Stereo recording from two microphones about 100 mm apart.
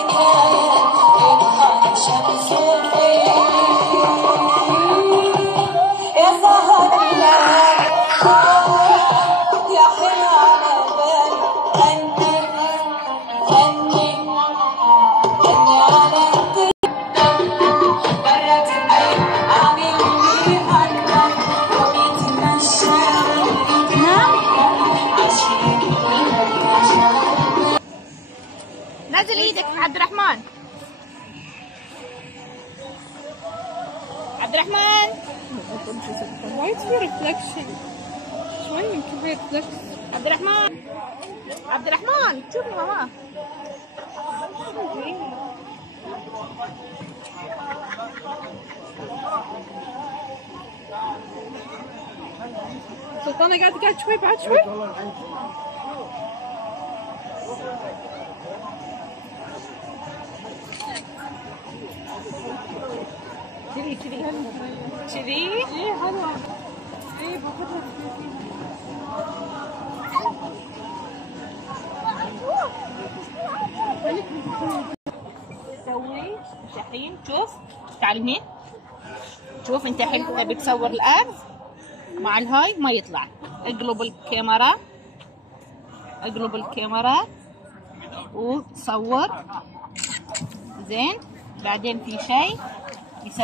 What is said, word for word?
نزل ايدك عبد الرحمن. عبد الرحمن وايد في ريفلكشن شوي يمكن في ريفلكشن. عبد الرحمن عبد الرحمن شوفي ماما. سلطانة قاعد قاعد شوي بعد شوي. كذي كذي كذي ايه حلوة. ايه باخدها سوي شحين. شوف تعال هنا شوف انت الحين تبي تصور الارض مع الهاي ما يطلع. اقلب الكاميرا اقلب الكاميرا وصور زين. بعدين في شيء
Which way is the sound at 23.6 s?
50° right (ahead or behind).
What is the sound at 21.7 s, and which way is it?
Music, 15° right (ahead or behind).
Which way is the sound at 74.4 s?
30° right (ahead or behind).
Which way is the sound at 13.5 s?
55° right (ahead or behind).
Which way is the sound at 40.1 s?
60° right (ahead or behind).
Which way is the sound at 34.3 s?
90° right.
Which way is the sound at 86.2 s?
40° right (ahead or behind).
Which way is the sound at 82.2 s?
55° right (ahead or behind).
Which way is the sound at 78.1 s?
80° right.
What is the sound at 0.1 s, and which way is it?
Music, 50° right (ahead or behind).